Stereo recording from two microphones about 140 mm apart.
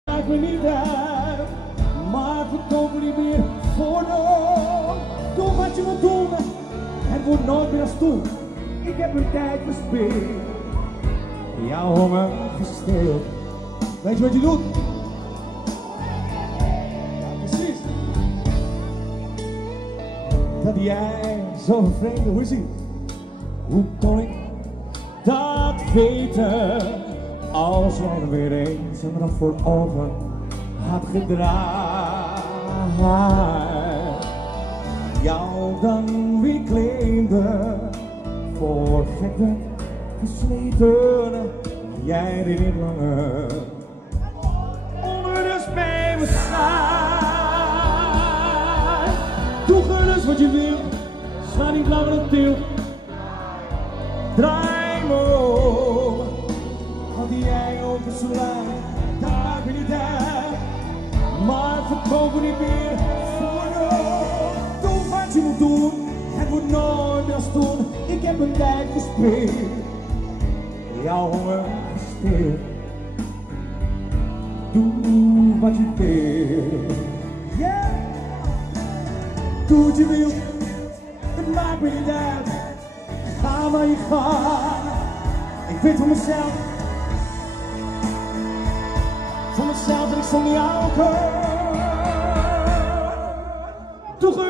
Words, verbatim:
Laat me niet daar, maar we komen niet meer voor nog. Doe wat je moet doen, het wordt nooit meer als toen. Ik heb mijn tijd verspeeld, jouw honger gesteeld. Weet je wat je doet? Ja, precies. Dat jij zo vreemd, hoe is hij? Hoe kon ik dat weten? Als we weer eens een rand voor ogen had gedraaid. Jou dan weer claimde voor gekke versleten. Jij die niet langer ongerust bij me zijn. Doe gerust wat je wil, sla niet langer op til. Draai me om, had jij over zo lang, dat maakt me niet uit. Maar verkopen niet meer voor nog. Doe wat je moet doen, het wordt nooit meer als toen. Ik heb mijn tijd gespeeld, jouw honger gesteeld. Doe wat je wil, yeah. Doe wat je wil, het maakt me niet uit. Ga waar je gaat, ik weet voor mezelf, voor mezelf dat ik zonder jou kan.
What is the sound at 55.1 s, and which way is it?
Music, 15° left (ahead or behind).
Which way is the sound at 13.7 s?
25° left (ahead or behind).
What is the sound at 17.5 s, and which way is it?
Music, 30° left (ahead or behind).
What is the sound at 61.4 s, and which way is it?
Music, 35° left (ahead or behind).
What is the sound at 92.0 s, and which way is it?
Music, 10° right (ahead or behind).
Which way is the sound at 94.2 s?
30° right (ahead or behind).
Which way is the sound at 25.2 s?
35° left (ahead or behind).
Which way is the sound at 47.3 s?
25° right (ahead or behind).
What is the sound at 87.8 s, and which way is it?
Music, 20° left (ahead or behind).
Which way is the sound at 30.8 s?
15° left (ahead or behind).